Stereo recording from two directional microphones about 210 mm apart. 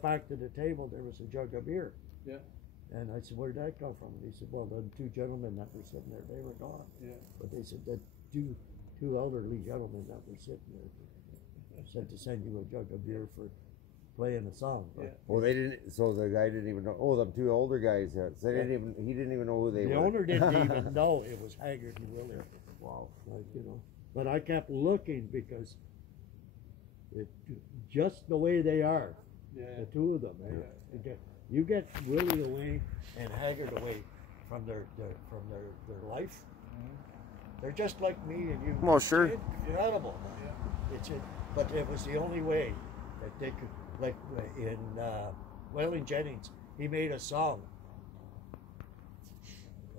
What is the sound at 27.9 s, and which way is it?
Speech, 45° right (ahead or behind).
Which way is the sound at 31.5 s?
45° right (ahead or behind).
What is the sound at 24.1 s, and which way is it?
Speech, 45° right (ahead or behind).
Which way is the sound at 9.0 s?
45° right (ahead or behind).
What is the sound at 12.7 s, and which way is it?
Speech, 45° right (ahead or behind).